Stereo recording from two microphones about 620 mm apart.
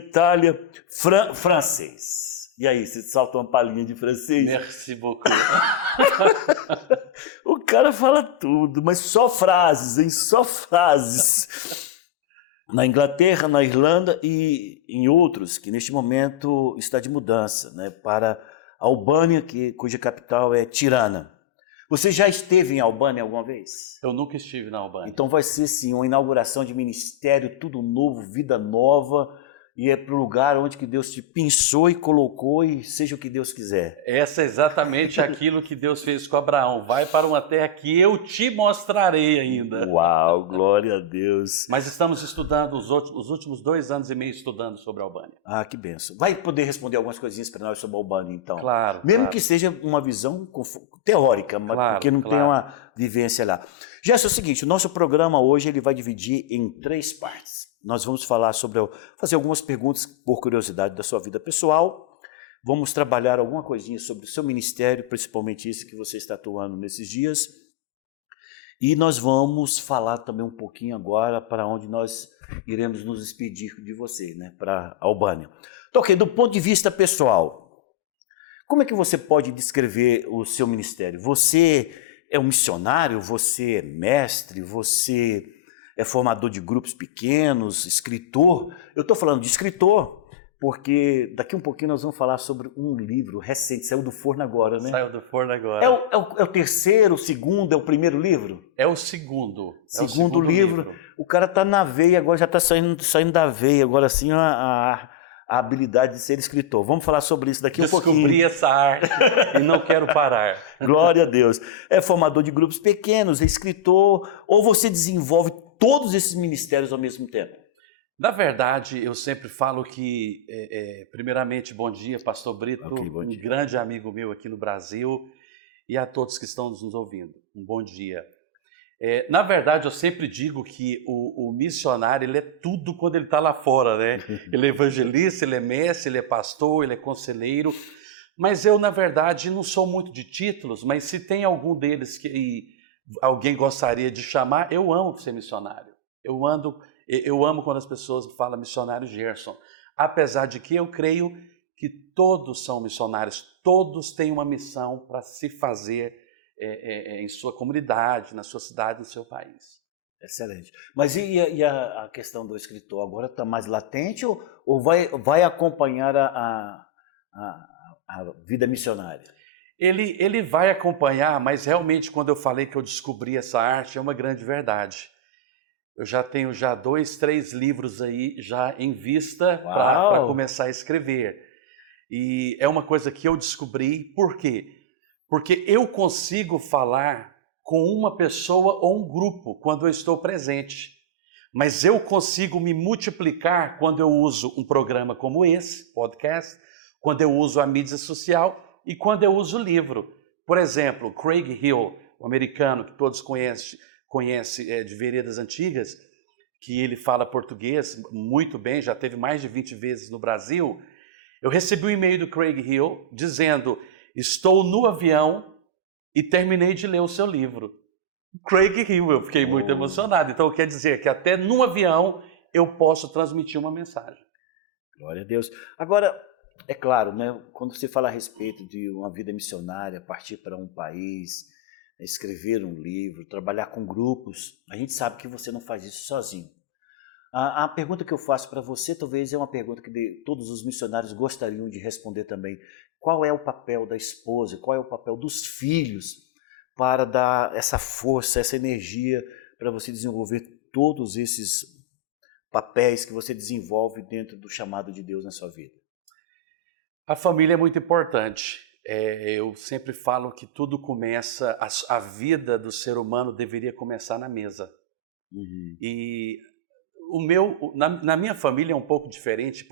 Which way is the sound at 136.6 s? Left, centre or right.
Right.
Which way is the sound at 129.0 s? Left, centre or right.
Right.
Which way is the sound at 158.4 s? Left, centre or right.
Right.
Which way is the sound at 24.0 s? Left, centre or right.
Right.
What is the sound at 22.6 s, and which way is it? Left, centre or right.
Speech, left.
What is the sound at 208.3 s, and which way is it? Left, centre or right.
Speech, right.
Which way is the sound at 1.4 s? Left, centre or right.
Left.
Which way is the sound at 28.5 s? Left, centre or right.
Left.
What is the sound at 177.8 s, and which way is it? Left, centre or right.
Speech, right.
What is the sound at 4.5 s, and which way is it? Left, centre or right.
Speech, right.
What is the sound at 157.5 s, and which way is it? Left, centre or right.
Speech, right.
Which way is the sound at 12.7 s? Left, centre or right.
Left.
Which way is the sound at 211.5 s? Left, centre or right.
Right.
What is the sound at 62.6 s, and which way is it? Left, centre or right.
Speech, left.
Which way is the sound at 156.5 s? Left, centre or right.
Right.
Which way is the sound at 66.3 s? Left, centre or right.
Left.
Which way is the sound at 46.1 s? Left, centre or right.
Left.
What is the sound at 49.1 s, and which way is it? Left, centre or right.
Speech, left.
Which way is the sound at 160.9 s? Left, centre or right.
Left.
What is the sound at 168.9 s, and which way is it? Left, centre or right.
Speech, left.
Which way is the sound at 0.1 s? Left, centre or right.
Left.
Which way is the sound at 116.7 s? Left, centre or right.
Left.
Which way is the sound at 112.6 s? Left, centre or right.
Left.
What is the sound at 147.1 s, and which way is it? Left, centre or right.
A man's voice, right.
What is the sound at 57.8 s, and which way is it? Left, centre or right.
Speech, left.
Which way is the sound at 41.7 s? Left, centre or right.
Right.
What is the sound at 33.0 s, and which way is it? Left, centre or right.
Speech, left.